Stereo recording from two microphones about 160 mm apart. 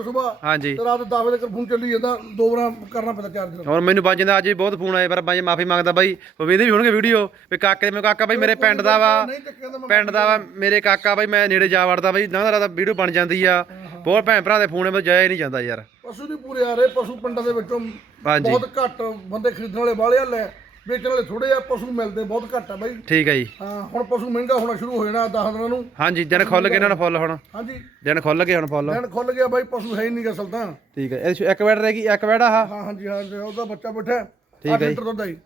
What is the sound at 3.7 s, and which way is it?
Speech, 10° left (ahead or behind).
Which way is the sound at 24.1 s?
40° left (ahead or behind).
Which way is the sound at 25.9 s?
10° left (ahead or behind).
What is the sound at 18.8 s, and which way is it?
A man's voice, 35° left (ahead or behind).